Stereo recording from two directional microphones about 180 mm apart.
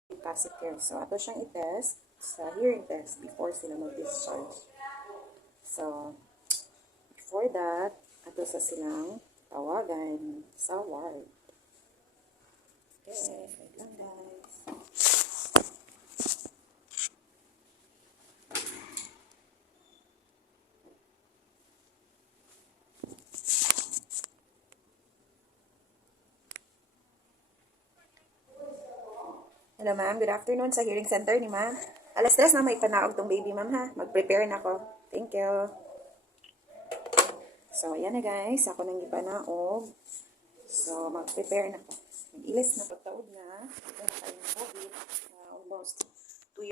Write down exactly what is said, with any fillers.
positive. So, ato siyang i-test sa hearing test before sila mag-discharge. So, before that, ato sa silang tawagan sa ward. Okay, wait lang guys. Hello ma'am, good afternoon sa hearing center ni ma'am. Alas tres na may panaog tong baby ma'am ha. Mag-prepare na ako. Thank you. So, ayan na guys. Ako nang ipanaog. So, mag-prepare na ako. Mag-ilis na pagtaog na. Ito na kayong COVID. Uh, almost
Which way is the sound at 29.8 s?
15° right (ahead or behind).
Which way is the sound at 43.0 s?
35° right (ahead or behind).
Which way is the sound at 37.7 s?
10° right (ahead or behind).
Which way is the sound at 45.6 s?
50° right (ahead or behind).